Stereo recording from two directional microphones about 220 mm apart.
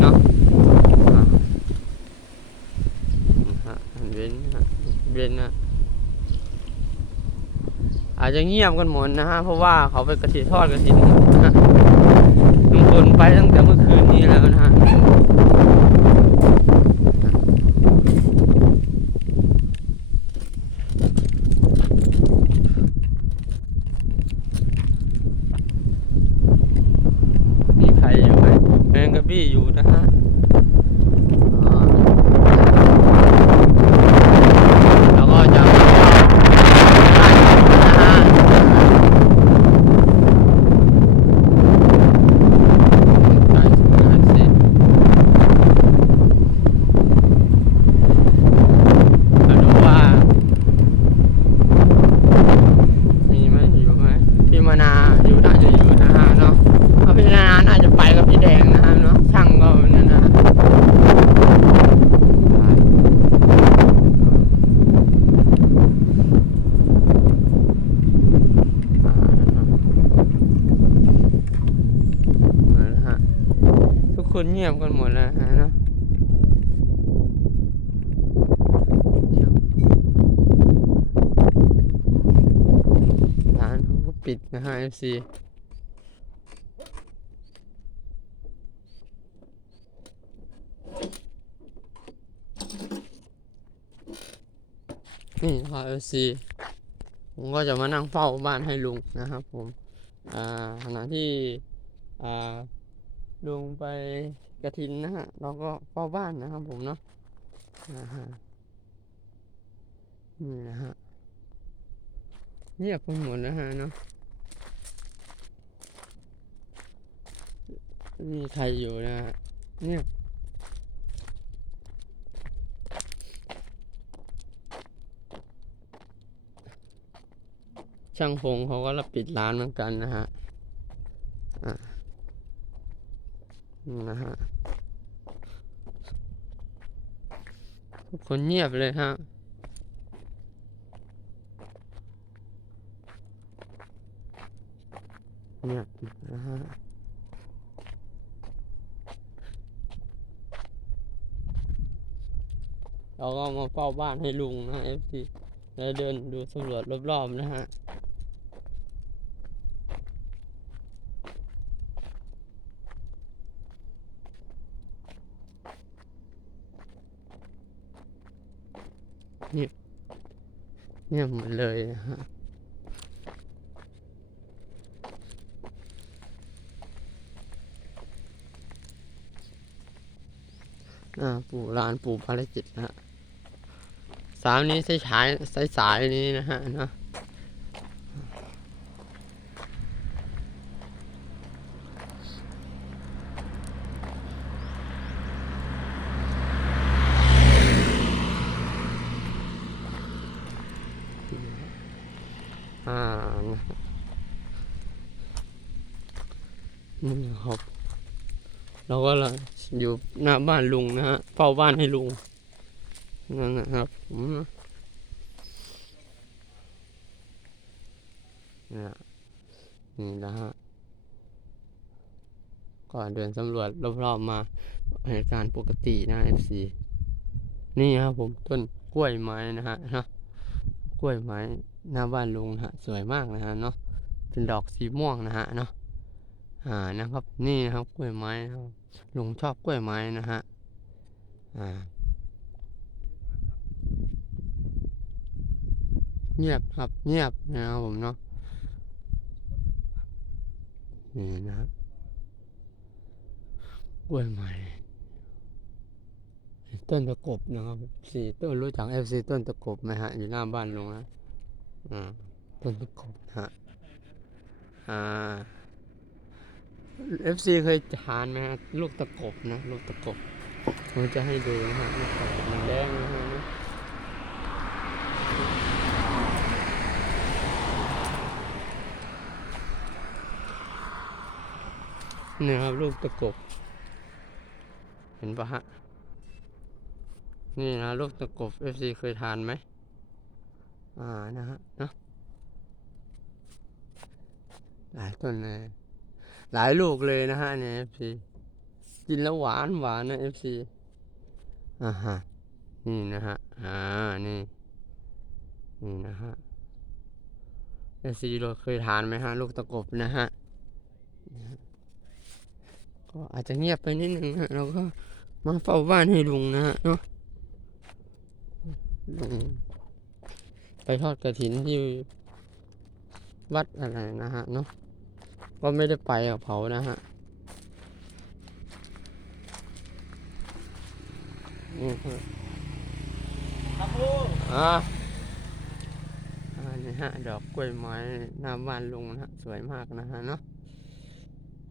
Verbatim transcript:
เนาะเว้นเว้นนะอาจจะเงียบกันหมดนะฮะเพราะว่าเขาไปกระถิ่นทอดกระถิ่นนะฮะลุงพลไปตั้งแต่เมื่อคืนนี้แล้วนะฮะมีใครอยู่ไหมแมงกะบี้อยู่นะฮะคนเงียบกันหมดแล้วฮะเนาะร้านเขาก็ปิดนะฮะ เอฟ ซี นี่พอ เอฟ ซี ผมก็จะมานั่งเฝ้าบ้านให้ลุงนะครับผมอ่าขณะที่อ่าลงไปกระถินนะฮะเราก็เฝ้าบ้านนะครับผมเนาะนะฮะนี่นะฮะเงียบไปหมดนะฮะเนาะมีใครอยู่นะฮะเงียบช่างพงเขาก็รับปิดร้านเหมือนกันนะฮะอ่ะนะฮะทุกคนเงียบเลยฮะเงียบนะฮะเราก็มาเฝ้าบ้านให้ลุงนะ เอฟ ซี แล้วเดินดูสำรวจรอบๆนะฮะเงียบเงียบหมดเลยนะฮะ ปู่ลานปู่ภารกิจนะฮะสามนี้ใช้ฉายสายสายนี้นะฮะนะอ่านี่ครับเราก็เลยอยู่หน้าบ้านลุงนะฮะเฝ้าบ้านให้ลุงนั่นนะครับนี่นะฮะก่อนเดินสำรวจรอบๆมาเหตุการณ์ปกตินะ เอฟ ซี นี่ครับผมต้นกล้วยไม้นะฮะนะกล้วยไม้หน้าบ้านลุงนะฮะสวยมากนะฮะเนาะเป็นดอกสีม่วงนะฮะเนาะอ่านะครับนี่นะครับกล้วยไม้ลุงชอบกล้วยไม้นะฮะอ่าเงียบครับเงียบนะครับผมเนาะนี่นะกล้วยไม้ต้นตะกบนะครับสี่ต้นรู้จัก เอฟ ซี ต้นตะกบไหมฮะอยู่หน้าบ้านลุงนะอ่าต้นตะกบฮะอ่าเอฟ ซี เคยทานไหมฮะลูกตะกบนะลูกตะกบผมจะให้ดูนะฮะลูกตะกบมันแดงนะฮะนี่ครับลูกตะกบเห็นปะฮะนี่นะลูกตะกบ เอฟ ซี เคยทานไหมอ่านะฮะเนาะหลายต้นเลยหลายลูกเลยนะฮะเนี่ย เอฟ ซี กินแล้วหวานหวานนะ เอฟ ซี อ่าฮะนี่นะฮะอ่านี่นี่นะฮะ เอฟ ซี เราเคยทานไหมฮะลูกตะกบนะฮะก็อาจจะเงียบไปนิดนึงฮะเราก็มาเฝ้าบ้านให้ลุงนะฮะเนาะลุงไปทอดกฐินที่วัดอะไรนะฮะเนาะก็ไม่ได้ไปกับเขานะฮะนี่ครับปู่อ่านี่ฮะดอกกล้วยไม้หน้าบ้านลุงนะฮะสวยมากนะฮะเนาะ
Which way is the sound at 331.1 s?
50° right (ahead or behind).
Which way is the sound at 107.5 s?
10° left (ahead or behind).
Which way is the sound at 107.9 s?
15° right (ahead or behind).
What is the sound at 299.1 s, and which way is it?
Speech, 20° right (ahead or behind).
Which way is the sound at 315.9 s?
40° right (ahead or behind).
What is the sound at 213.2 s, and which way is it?
Speech, 30° right (ahead or behind).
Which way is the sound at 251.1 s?
20° right (ahead or behind).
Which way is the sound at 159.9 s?
5° right (ahead or behind).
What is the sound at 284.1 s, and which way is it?
Vehicle, 50° left (ahead or behind).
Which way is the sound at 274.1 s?
5° right (ahead or behind).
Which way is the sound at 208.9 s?
25° right (ahead or behind).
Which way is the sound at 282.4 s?
35° right (ahead or behind).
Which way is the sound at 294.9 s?
10° right (ahead or behind).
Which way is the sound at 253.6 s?
5° left (ahead or behind).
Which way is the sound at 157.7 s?
10° right (ahead or behind).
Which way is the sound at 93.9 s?
20° left (ahead or behind).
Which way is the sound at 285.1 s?
5° right (ahead or behind).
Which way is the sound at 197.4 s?
45° left (ahead or behind).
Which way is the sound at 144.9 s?
5° left (ahead or behind).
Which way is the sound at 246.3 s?
15° left (ahead or behind).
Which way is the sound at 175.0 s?
5° left (ahead or behind).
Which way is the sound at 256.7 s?
25° right (ahead or behind).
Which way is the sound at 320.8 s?
25° right (ahead or behind).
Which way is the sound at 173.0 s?
5° left (ahead or behind).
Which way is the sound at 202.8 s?
10° right (ahead or behind).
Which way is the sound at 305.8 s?
5° right (ahead or behind).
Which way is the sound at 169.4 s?
Centre (ahead or behind).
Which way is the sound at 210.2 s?
35° right (ahead or behind).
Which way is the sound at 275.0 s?
15° left (ahead or behind).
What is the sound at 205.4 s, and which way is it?
Vehicle, 5° left (ahead or behind).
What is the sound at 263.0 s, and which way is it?
Speech, 15° right (ahead or behind).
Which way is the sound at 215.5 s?
35° right (ahead or behind).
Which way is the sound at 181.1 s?
15° right (ahead or behind).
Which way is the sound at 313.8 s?
30° right (ahead or behind).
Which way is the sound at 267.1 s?
15° right (ahead or behind).